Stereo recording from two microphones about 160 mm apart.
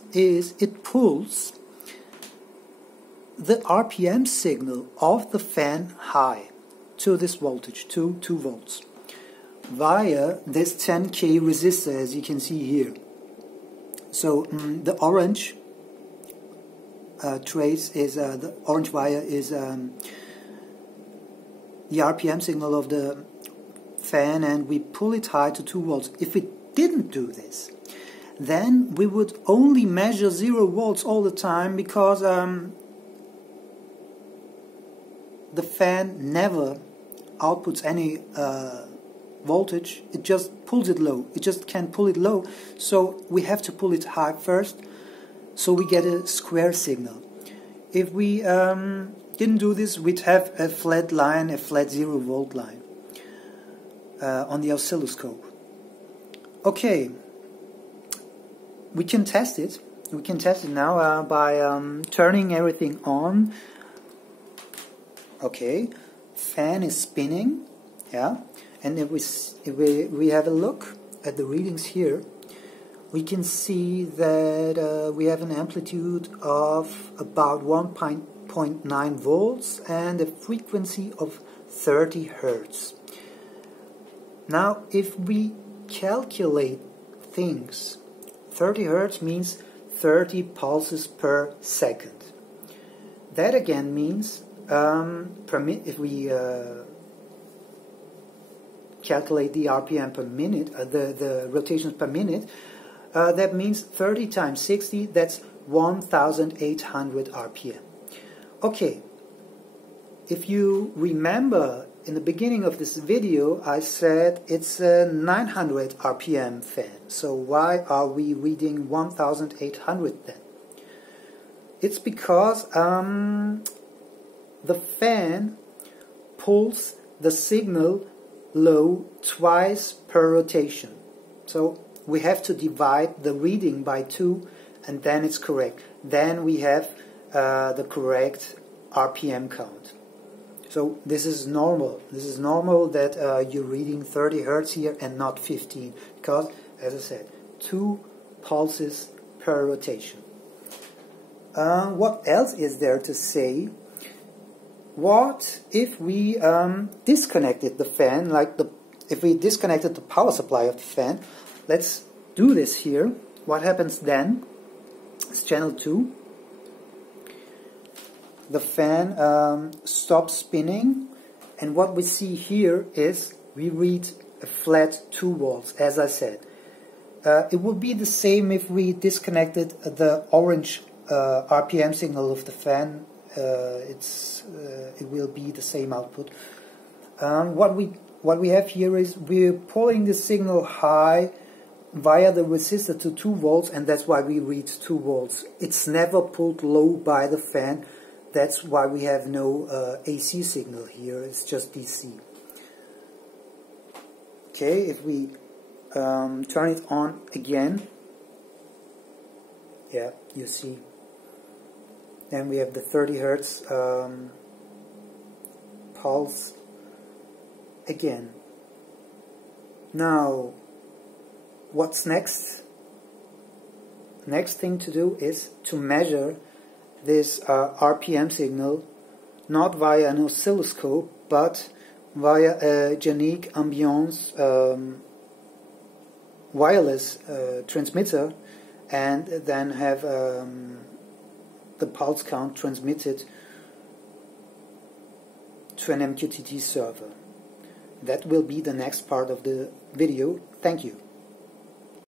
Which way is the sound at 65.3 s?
Centre (ahead or behind).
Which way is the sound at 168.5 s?
Centre (ahead or behind).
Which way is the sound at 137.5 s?
10° left (ahead or behind).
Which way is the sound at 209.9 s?
15° left (ahead or behind).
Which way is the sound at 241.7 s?
5° left (ahead or behind).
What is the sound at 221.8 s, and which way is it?
Speech, 15° left (ahead or behind).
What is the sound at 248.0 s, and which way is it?
Speech, 5° left (ahead or behind).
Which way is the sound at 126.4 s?
10° left (ahead or behind).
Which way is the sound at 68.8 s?
5° left (ahead or behind).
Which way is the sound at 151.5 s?
20° left (ahead or behind).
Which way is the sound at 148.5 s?
10° left (ahead or behind).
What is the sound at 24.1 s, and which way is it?
Speech, centre (ahead or behind).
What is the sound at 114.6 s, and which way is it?
Speech, 5° left (ahead or behind).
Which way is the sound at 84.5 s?
Centre (ahead or behind).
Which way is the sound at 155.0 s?
10° left (ahead or behind).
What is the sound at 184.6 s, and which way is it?
A man's voice, 10° left (ahead or behind).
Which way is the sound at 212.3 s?
15° left (ahead or behind).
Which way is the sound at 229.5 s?
10° left (ahead or behind).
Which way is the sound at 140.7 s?
5° left (ahead or behind).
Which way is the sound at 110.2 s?
5° left (ahead or behind).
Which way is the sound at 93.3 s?
10° left (ahead or behind).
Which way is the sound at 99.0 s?
10° left (ahead or behind).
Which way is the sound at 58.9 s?
Centre (ahead or behind).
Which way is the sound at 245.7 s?
10° left (ahead or behind).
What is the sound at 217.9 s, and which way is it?
Speech, 15° left (ahead or behind).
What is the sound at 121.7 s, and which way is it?
Speech, 5° left (ahead or behind).